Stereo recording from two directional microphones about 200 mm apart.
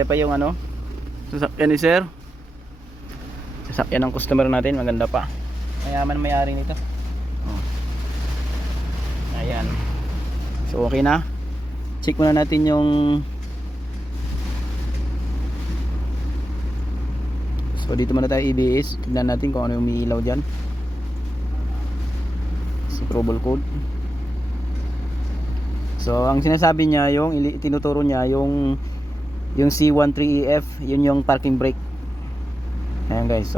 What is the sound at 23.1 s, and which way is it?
Speech, 15° left (ahead or behind).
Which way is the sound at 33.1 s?
15° left (ahead or behind).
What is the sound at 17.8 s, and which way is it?
Speech, 20° left (ahead or behind).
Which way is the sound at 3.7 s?
5° left (ahead or behind).